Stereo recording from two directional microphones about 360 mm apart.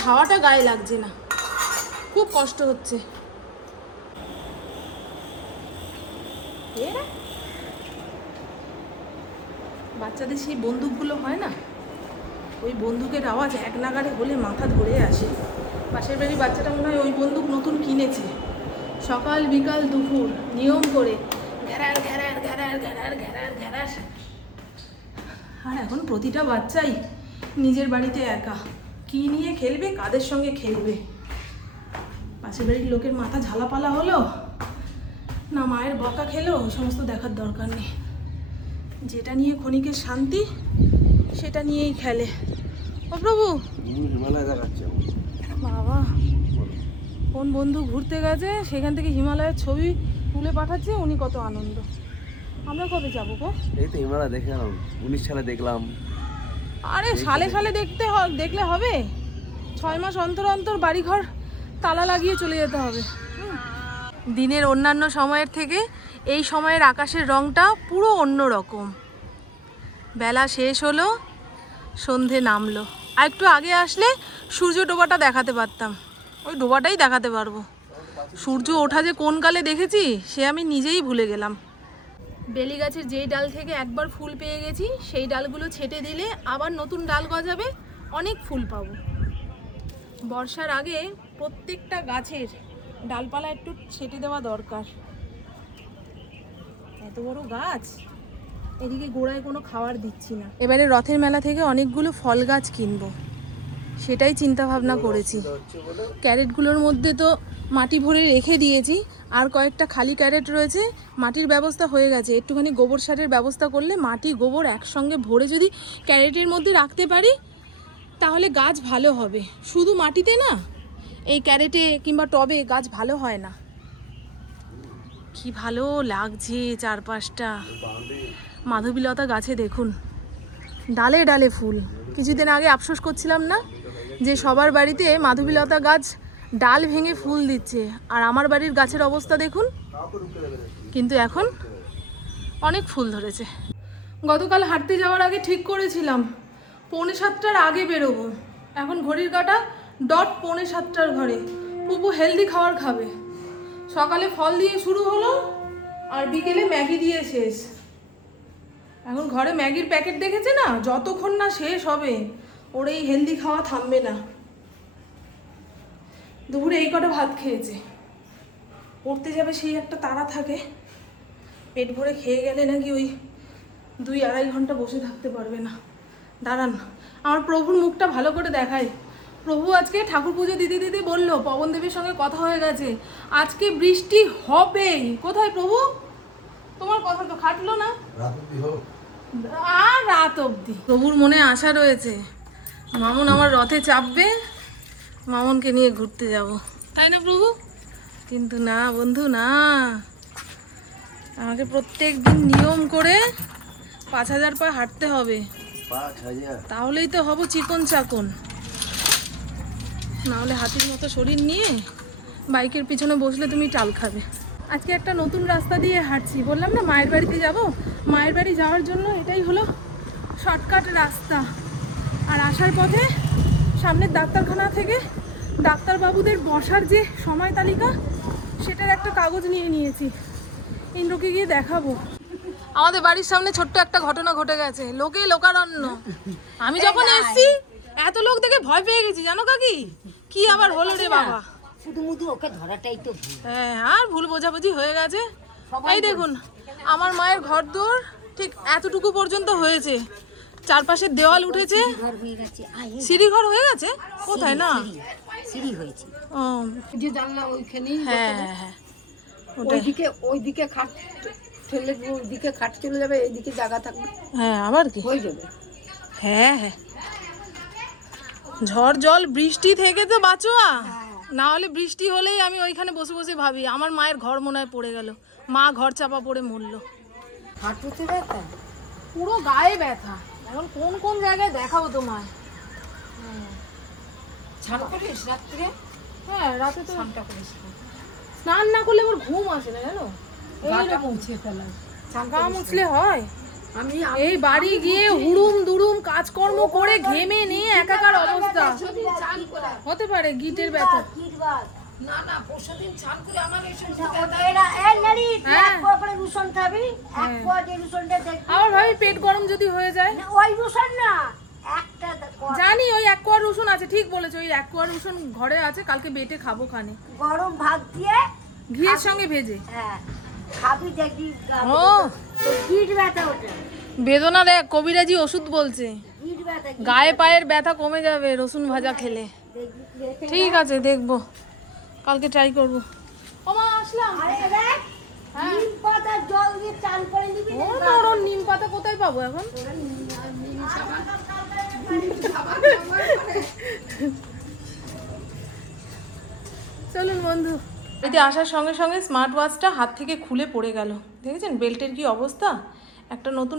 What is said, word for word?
হাওয়াটা গায়ে লাগছে না, খুব কষ্ট হচ্ছে। বাচ্চাদের সেই বন্দুকগুলো হয় না, ওই বন্দুকের আওয়াজ এক নাগাড়ে হলে মাথা ধরে আসে। পাশের বাড়ির বাচ্চাটা মনে হয় ওই বন্দুক নতুন কিনেছে, সকাল বিকাল দুপুর নিয়ম করে ঘেরার ঘেরার ঘেরার ঘেরার ঘেরার ঘেরার। আর এখন প্রতিটা বাচ্চাই নিজের বাড়িতে একা, কি নিয়ে খেলবে, কাদের সঙ্গে খেলবে। পাশের বাড়ির লোকের মাথা ঝালাপালা হলো না মায়ের বকা খেলো, ওই সমস্ত দেখার দরকার নেই। যেটা নিয়ে ক্ষণিকের শান্তি সেটা নিয়েই খেলে। ও প্রভু বাবা, কোন বন্ধু ঘুরতে গেছে সেখান থেকে হিমালয়ের ছবি তুলে পাঠাচ্ছে, উনি কত আনন্দ। আমরা কবে যাবো গো? এই তো হিমালয় দেখলাম, উনিশ সালে দেখলাম। আরে সালে সালে দেখতে দেখলে হবে, ছয় মাস অন্তর অন্তর বাড়িঘর তালা লাগিয়ে চলে যেতে হবে। দিনের অন্যান্য সময়ের থেকে এই সময়ের আকাশের রংটা পুরো অন্য রকম। বেলা শেষ হলো, সন্ধে নামলো। আর একটু আগে আসলে সূর্য ডোবাটা দেখাতে পারতাম, ওই ডোবাটাই দেখাতে পারবো। সূর্য ওঠা যে কোন কালে দেখেছি সে আমি নিজেই ভুলে গেলাম। বেলি গাছের যেই ডাল থেকে একবার ফুল পেয়ে গেছি, সেই ডালগুলো ছেটে দিলে আবার নতুন ডাল গজাবে, অনেক ফুল পাবো। বর্ষার আগে প্রত্যেকটা গাছের ডালপালা একটু ছেটে দেওয়া দরকার। এত বড় গাছ, এদিকে গোড়ায় কোনো খাবার দিচ্ছি না। এবারে রথের মেলা থেকে অনেকগুলো ফল গাছ কিনবো, সেটাই চিন্তা ভাবনা করেছি। ক্যারেটগুলোর মধ্যে তো মাটি ভরে রেখে দিয়েছি, আর কয়েকটা খালি ক্যারেট রয়েছে। মাটির ব্যবস্থা হয়ে গেছে, একটুখানি গোবর সারের ব্যবস্থা করলে মাটি গোবর একসঙ্গে ভরে যদি ক্যারেটের মধ্যে রাখতে পারি তাহলে গাছ ভালো হবে। শুধু মাটিতে না, এই ক্যারেটে কিংবা টবে গাছ ভালো হয় না। কি ভালো লাগছে চারপাশটা। মাধবীলতা গাছে দেখুন ডালে ডালে ফুল। কিছুদিন আগে আফসোস করছিলাম না যে সবার বাড়িতে মাধবীলতা গাছ ডাল ভেঙে ফুল দিচ্ছে, আর আমার বাড়ির গাছের অবস্থা দেখুন। কিন্তু এখন অনেক ফুল ধরেছে। গতকাল হাঁটতে যাওয়ার আগে ঠিক করেছিলাম পৌনে সাতটার আগে বেরোবো। এখন ঘড়ির কাঁটা ডট পৌনে সাতটার ঘরে। পুপু হেলদি খাবার খাবে। সকালে ফল দিয়ে শুরু হলো, আর বিকেলে ম্যাগি দিয়ে শেষ। এখন ঘরে ম্যাগির প্যাকেট দেখেছে না, যতক্ষণ না শেষ হবে ওর এই হেলদি খাওয়া থামবে না। দুপুরে এই কটা ভাত খেয়েছে, পড়তে যাবে সেই একটা তাড়া থাকে। পেট ভরে খেয়ে গেলে নাকি ওই দুই আড়াই ঘন্টা বসে থাকতে পারবে না। দাঁড়ান, আমার প্রভুর মুখটা ভালো করে দেখায়। প্রভু আজকে ঠাকুর পুজো দিদি দিদি বললো, পবনদেবের সঙ্গে কথা হয়ে গেছে, আজকে বৃষ্টি হবেই। কোথায় প্রভু? তোমার কথা তো খাটলো না। রাত অবধি হোক, আর রাত অবধি। প্রভুর মনে আশা রয়েছে মামুন আমার রথে চাপবে, মামুনকে নিয়ে ঘুরতে যাব, তাই না প্রভু? কিন্তু না বন্ধু, না, আমাকে প্রত্যেক দিন নিয়ম করে পাঁচ হাজার পা হাঁটতে হবে, তাহলেই তো হব চিকন চাকন। নাহলে হাতির মতো শরীর নিয়ে বাইকের পিছনে বসলে তুমি টাল খাবে। আজকে একটা নতুন রাস্তা দিয়ে হাঁটছি, বললাম না মায়ের বাড়িতে যাব। মায়ের বাড়ি যাওয়ার জন্য এটাই হলো শর্টকাট রাস্তা। আর আসার পথে সামনের ডাক্তারখানা থেকে ডাক্তারবাবুদের বসার যে সময় তালিকা, সেটার একটা কাগজ নিয়ে নিয়েছি, ইন্দ্রকে গিয়ে দেখাবো। আমাদের বাড়ির সামনে ছোট্ট একটা ঘটনা ঘটে গেছে, লোকে লোকারণ্য। আমি যখন এসছি এত লোক দেখে ভয় পেয়ে গেছি, জানো কাকি? কি আবার হলো রে বাবা, হ্যাঁ, আর ভুল বোঝাবুঝি হয়ে গেছে। এই দেখুন আমার মায়ের ঘর দোর ঠিক এতটুকু পর্যন্ত হয়েছে, চারপাশের দেওয়াল উঠেছে, সিঁড়ি ঘর হয়ে গেছে। কোথায় না সিঁড়ি হয়েছে, ও যে জানলা ওইখানেই, হ্যাঁ হ্যাঁ, ওইদিকে ওইদিকে খাট ঠেলে ওইদিকে খাট চলে যাবে, এইদিকে জায়গা থাকবে, হ্যাঁ আবার কি হয়ে যাবে। হ্যাঁ হ্যাঁ, ঝড় জল বৃষ্টি থেকে তো বাঁচোয়া, না হলে বৃষ্টি হলেই আমি ওইখানে বসে বসে ভাবি আমার মায়ের ঘর মনে হয় পড়ে গেল, মা ঘর চাপা পড়ে মরলো। হাঁটুতে ব্যথা, পুরো গায়ে ব্যথা। এখন কোন কোন জায়গায় দেখাবো তোমায়? স্নান করিস রাত্রে? হ্যাঁ রাতে তো স্নানটা করিস, স্নান না করলে আমার ঘুম আসে না, জানো? গাটা মুছে ফেলা, গা মুছলে হয়? আমি এই বাড়ি গিয়ে হুড়ুম দুড়ুম কাজকর্ম করে ঘেমে নিয়ে একাকার অবস্থা। হতে পারে গিটের ব্যথা। না না, পরশুদিন চান করে আমার এসে এই নারী এক কোপড়ে রুশন খাবি, এক কোপড়ে রুশনটা দেখ। আর ভাই পেট গরম যদি হয়ে যায়, না ওই রুশন না, একটা জানি ওই এক কোয়া রসুন আছে, ঠিক বলেছো, ওই এক কোয়া রসুন ঘরে আছে, কালকে বেটে খাবো খানে, গরম ভাত দিয়ে ঘিয়ের সঙ্গে ভেজে, হ্যাঁ খাবি, দেখবি ও গিট ব্যথা ওঠে। বেদনা দেখ, কবিরাজি ওষুধ বলছে, গিট ব্যথা, গায়ে পায়ের ব্যথা কমে যাবে রসুন ভাজা খেলে। ঠিক আছে, দেখবো, কালকে ট্রাই করবো। ও মা আসলাম। আরে দেখ, নিম পাতা জল দিয়ে চান করে নিবি। ও না, নিম পাতা কোথায় পাবো এখন? নিম সাবান চলুন বন্ধু। এতে আসার সঙ্গে সঙ্গে স্মার্ট ওয়াচটা হাত থেকে খুলে পড়ে গেল, দেখেছেন বেল্টের কি অবস্থা। একটা নতুন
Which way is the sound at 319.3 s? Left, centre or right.
Centre.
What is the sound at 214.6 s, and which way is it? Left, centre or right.
Speech, centre.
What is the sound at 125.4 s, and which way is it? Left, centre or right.
A woman's voice, centre.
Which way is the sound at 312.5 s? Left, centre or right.
Centre.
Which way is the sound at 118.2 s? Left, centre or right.
Centre.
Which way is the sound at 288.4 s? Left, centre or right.
Centre.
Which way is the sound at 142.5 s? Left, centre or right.
Centre.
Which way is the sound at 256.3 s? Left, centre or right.
Centre.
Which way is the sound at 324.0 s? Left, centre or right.
Centre.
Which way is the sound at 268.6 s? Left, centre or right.
Centre.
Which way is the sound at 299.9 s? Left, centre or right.
Centre.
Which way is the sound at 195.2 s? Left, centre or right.
Centre.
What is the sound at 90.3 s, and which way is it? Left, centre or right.
A woman's voice, centre.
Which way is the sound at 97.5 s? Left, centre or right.
Centre.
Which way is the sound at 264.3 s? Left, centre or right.
Centre.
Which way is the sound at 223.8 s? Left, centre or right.
Centre.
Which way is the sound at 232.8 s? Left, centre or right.
Centre.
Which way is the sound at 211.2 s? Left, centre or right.
Centre.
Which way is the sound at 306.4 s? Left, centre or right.
Centre.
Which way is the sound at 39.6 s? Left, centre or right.
Centre.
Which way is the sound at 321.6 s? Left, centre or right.
Centre.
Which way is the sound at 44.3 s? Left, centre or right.
Centre.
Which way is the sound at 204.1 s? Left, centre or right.
Centre.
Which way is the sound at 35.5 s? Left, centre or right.
Centre.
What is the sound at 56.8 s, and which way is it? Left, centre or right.
Speech, centre.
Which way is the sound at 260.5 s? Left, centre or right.
Centre.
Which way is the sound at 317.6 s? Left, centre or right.
Centre.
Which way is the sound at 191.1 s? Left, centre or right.
Centre.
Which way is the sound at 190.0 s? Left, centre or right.
Centre.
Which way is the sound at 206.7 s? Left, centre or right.
Centre.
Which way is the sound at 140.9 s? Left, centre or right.
Centre.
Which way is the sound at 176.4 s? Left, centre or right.
Centre.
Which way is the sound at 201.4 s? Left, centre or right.
Centre.